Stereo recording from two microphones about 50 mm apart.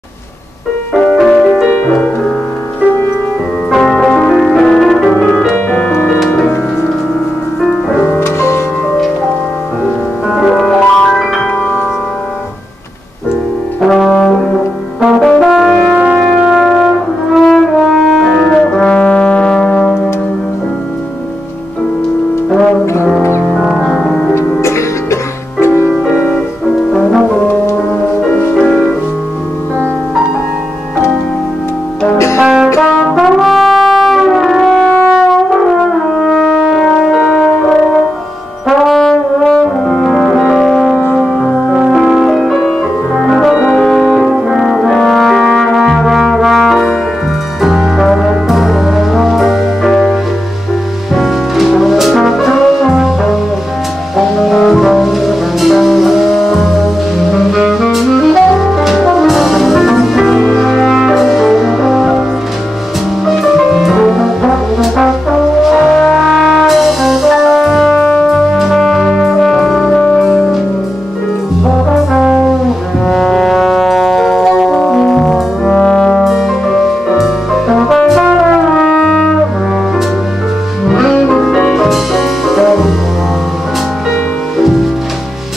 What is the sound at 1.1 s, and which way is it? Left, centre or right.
Music, centre.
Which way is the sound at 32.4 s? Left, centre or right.
Centre.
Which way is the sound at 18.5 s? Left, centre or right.
Centre.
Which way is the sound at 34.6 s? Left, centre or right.
Centre.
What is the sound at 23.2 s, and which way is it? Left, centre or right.
Music, left.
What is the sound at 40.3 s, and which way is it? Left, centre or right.
Music, centre.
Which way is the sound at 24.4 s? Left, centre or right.
Left.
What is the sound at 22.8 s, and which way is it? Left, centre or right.
Brass instrument, left.